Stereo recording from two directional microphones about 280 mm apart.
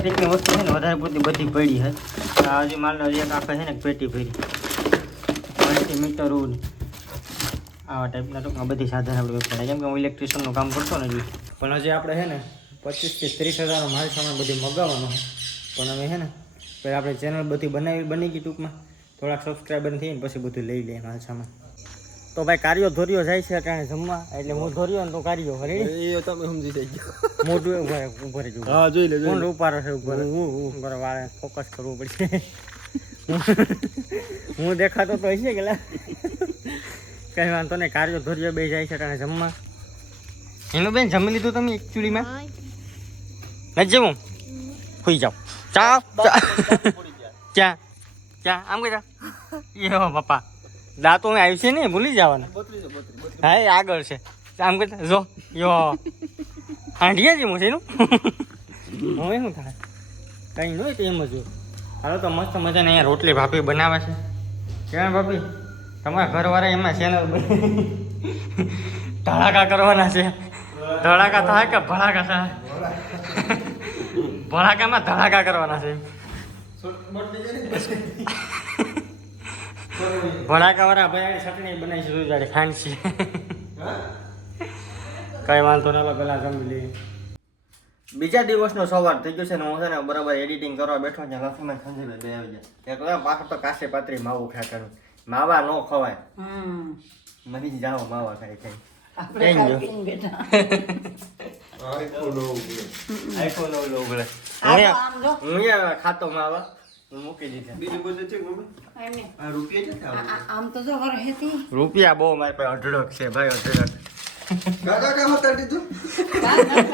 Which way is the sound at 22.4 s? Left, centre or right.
Centre.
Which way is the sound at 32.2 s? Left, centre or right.
Centre.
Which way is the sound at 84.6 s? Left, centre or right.
Centre.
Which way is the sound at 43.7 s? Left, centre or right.
Centre.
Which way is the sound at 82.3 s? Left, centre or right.
Centre.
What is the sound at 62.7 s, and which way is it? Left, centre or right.
Speech, right.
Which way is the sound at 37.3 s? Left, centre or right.
Centre.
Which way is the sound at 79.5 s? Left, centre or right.
Centre.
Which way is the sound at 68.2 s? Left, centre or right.
Centre.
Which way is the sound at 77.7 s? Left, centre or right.
Centre.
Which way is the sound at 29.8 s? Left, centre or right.
Centre.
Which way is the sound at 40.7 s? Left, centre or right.
Centre.